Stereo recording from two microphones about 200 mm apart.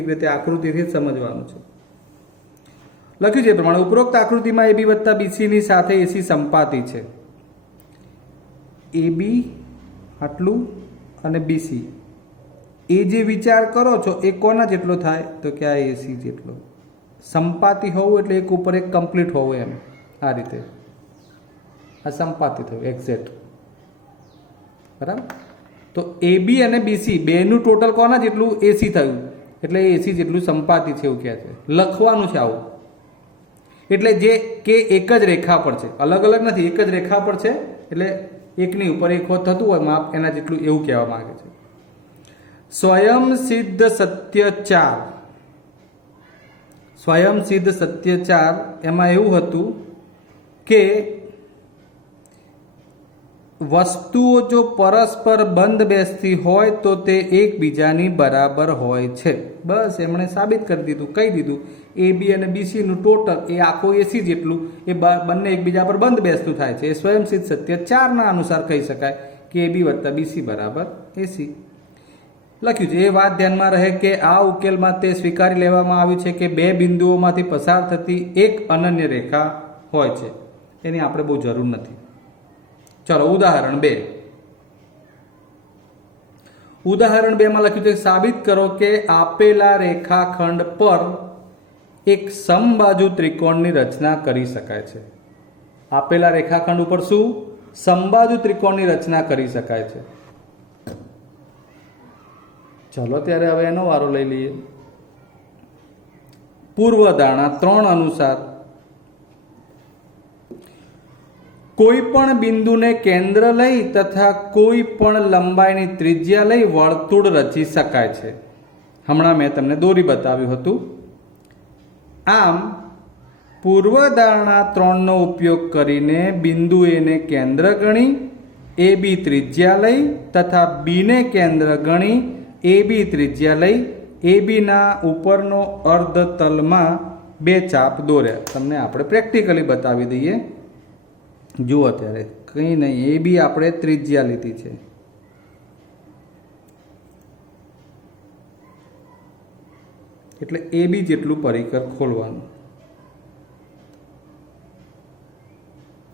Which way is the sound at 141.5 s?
55° left (ahead or behind).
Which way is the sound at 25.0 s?
55° left (ahead or behind).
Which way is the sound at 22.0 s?
50° left (ahead or behind).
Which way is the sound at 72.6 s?
55° left (ahead or behind).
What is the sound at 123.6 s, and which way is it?
Speech, 55° left (ahead or behind).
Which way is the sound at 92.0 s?
55° left (ahead or behind).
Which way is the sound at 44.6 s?
60° left (ahead or behind).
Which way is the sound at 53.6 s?
55° left (ahead or behind).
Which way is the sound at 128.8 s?
55° left (ahead or behind).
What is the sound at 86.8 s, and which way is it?
A man's voice, 55° left (ahead or behind).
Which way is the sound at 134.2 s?
55° left (ahead or behind).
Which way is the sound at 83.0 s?
60° left (ahead or behind).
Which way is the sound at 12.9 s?
55° left (ahead or behind).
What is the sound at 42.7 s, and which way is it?
A man's voice, 55° left (ahead or behind).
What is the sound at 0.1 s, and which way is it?
A man's voice, 60° left (ahead or behind).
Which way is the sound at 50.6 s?
55° left (ahead or behind).